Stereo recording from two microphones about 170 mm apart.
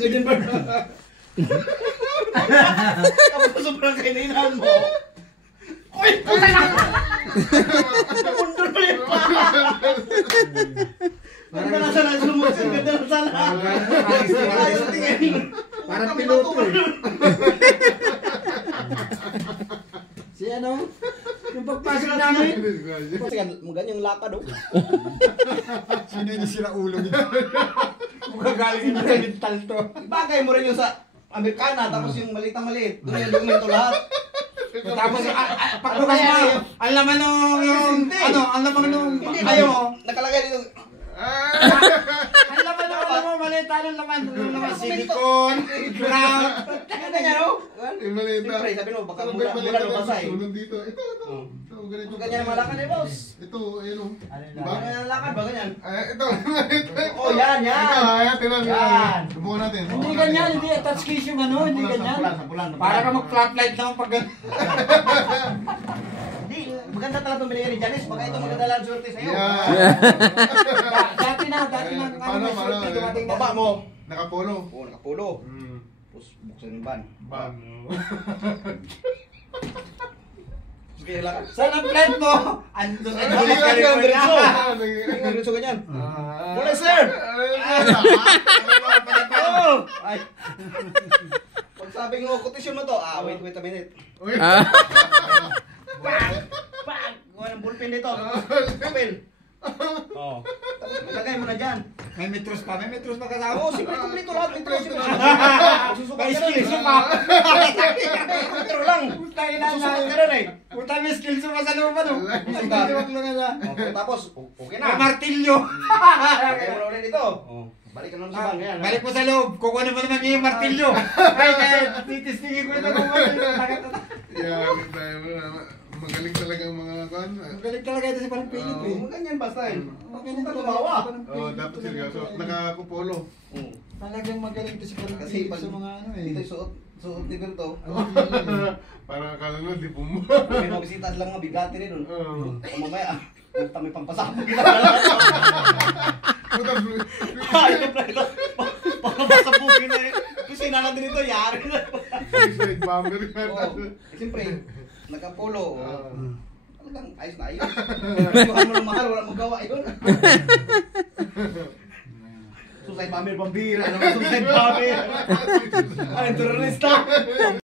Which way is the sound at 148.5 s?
40° right (ahead or behind).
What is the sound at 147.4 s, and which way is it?
Chuckle, 40° right (ahead or behind).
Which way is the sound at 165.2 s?
25° right (ahead or behind).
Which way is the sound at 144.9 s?
35° right (ahead or behind).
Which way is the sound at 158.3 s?
35° right (ahead or behind).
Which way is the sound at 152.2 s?
35° right (ahead or behind).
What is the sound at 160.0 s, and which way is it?
Speech, 30° right (ahead or behind).